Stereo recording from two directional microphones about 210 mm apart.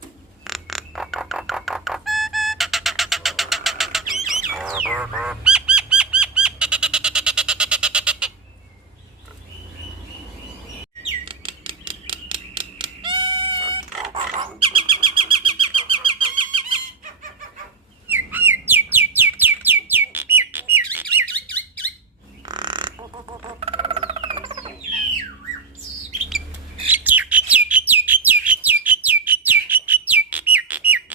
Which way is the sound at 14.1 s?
25° right (ahead or behind).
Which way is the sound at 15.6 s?
25° right (ahead or behind).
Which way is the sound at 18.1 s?
10° right (ahead or behind).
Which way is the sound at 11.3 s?
25° right (ahead or behind).